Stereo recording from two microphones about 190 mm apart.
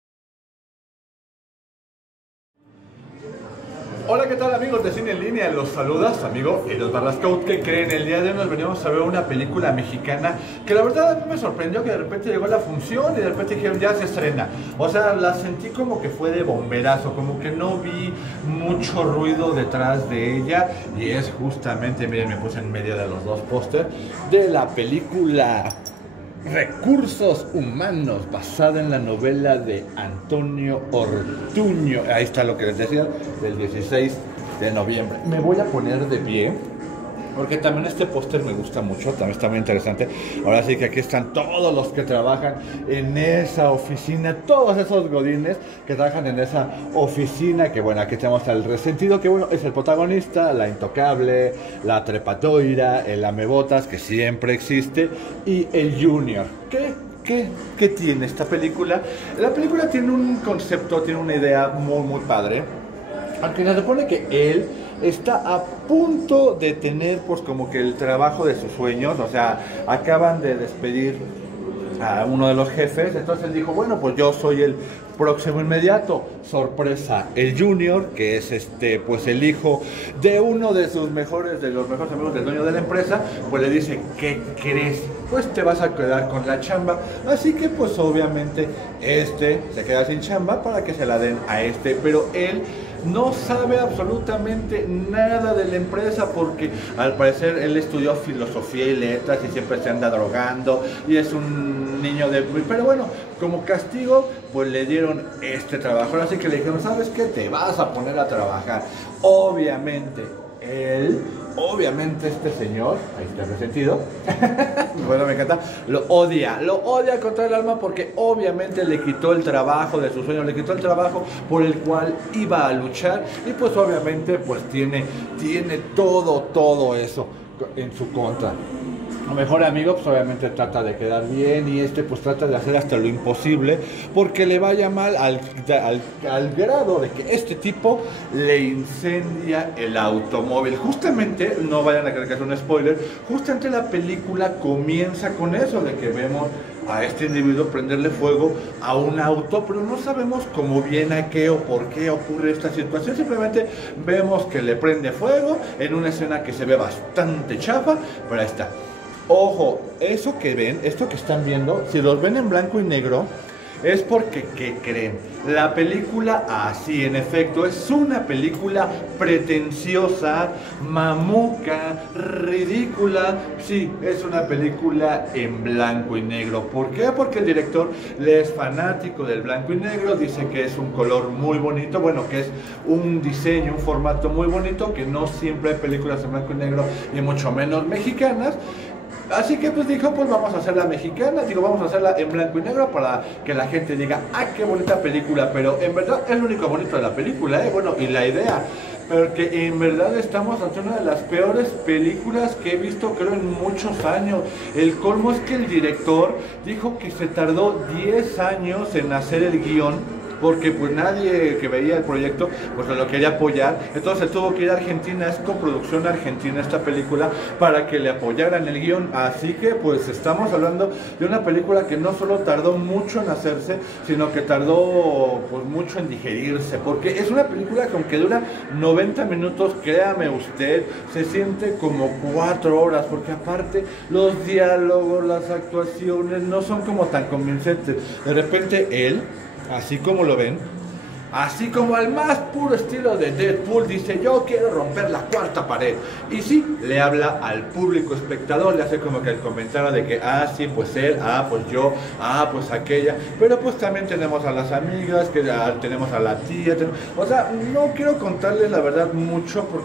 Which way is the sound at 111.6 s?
20° right (ahead or behind).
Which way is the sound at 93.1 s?
Centre (ahead or behind).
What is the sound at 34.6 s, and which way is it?
Speech, 25° right (ahead or behind).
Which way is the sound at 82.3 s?
5° right (ahead or behind).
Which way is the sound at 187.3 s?
Centre (ahead or behind).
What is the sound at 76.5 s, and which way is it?
Speech, 45° right (ahead or behind).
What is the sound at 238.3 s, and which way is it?
Speech, 35° right (ahead or behind).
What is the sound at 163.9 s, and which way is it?
A man's voice, centre (ahead or behind).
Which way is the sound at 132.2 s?
40° right (ahead or behind).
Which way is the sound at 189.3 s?
Centre (ahead or behind).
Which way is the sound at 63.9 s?
30° right (ahead or behind).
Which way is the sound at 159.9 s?
35° right (ahead or behind).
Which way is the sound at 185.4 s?
Centre (ahead or behind).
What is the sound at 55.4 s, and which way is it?
Speech, 35° right (ahead or behind).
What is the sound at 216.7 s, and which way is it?
A man's voice, 10° right (ahead or behind).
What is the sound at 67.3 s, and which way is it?
Speech, 10° right (ahead or behind).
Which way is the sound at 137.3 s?
30° right (ahead or behind).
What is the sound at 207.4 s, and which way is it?
A man's voice, 10° right (ahead or behind).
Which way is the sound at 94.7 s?
Centre (ahead or behind).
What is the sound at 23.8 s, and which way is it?
Speech, 30° right (ahead or behind).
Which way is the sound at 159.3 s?
15° right (ahead or behind).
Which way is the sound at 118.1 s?
5° right (ahead or behind).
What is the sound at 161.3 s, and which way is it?
A man's voice, 25° right (ahead or behind).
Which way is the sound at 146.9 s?
5° left (ahead or behind).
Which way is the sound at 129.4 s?
40° right (ahead or behind).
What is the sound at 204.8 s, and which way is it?
A man's voice, 5° right (ahead or behind).